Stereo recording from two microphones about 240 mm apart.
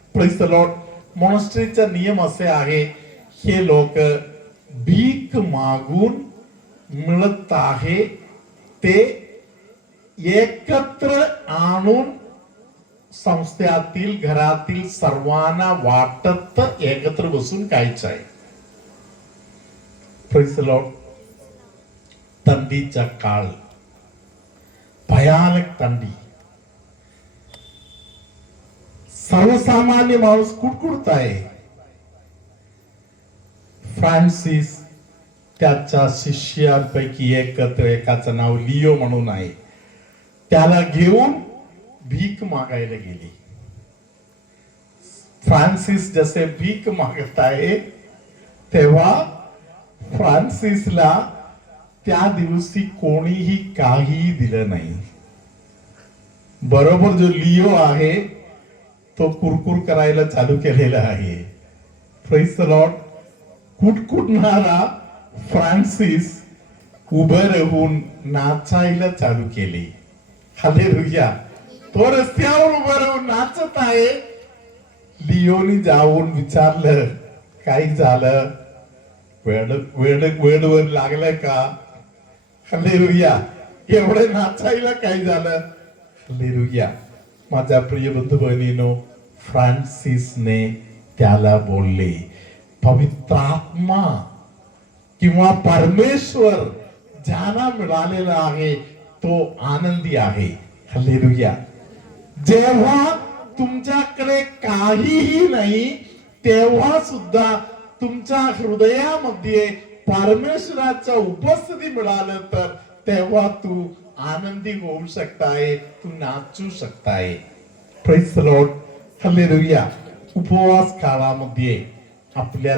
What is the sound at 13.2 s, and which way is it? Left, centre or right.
Speech, right.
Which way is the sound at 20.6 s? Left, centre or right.
Right.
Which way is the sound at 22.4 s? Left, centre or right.
Right.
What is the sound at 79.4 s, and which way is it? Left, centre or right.
Speech, right.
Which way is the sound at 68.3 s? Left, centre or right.
Right.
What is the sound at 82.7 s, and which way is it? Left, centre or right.
A man's voice, right.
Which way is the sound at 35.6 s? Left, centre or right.
Right.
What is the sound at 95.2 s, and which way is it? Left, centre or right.
A man's voice, right.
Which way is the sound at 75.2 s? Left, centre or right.
Right.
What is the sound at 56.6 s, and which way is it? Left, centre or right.
A man's voice, right.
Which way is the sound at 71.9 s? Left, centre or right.
Right.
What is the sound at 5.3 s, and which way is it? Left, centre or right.
Speech, right.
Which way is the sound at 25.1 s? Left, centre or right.
Right.